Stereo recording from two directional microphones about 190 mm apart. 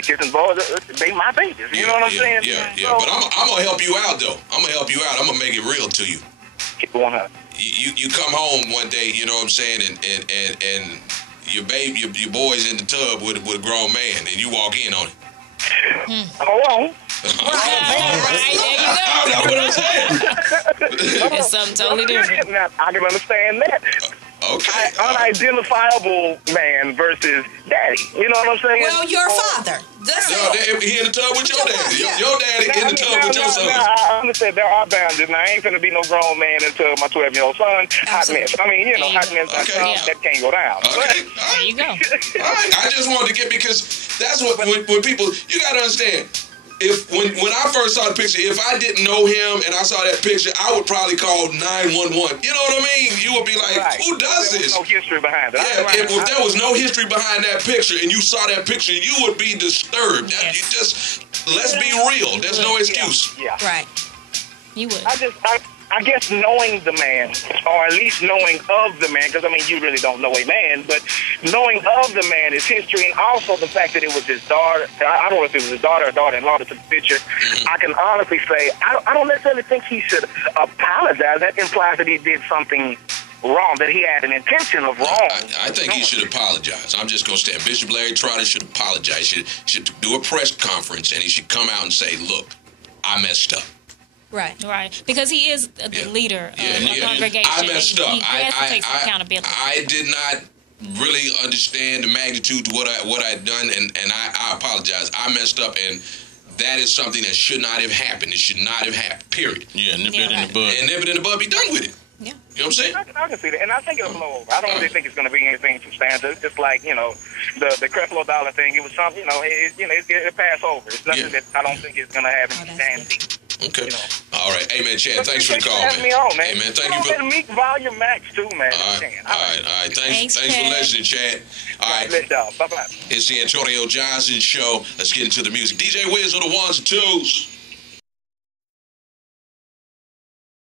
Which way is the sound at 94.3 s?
55° right (ahead or behind).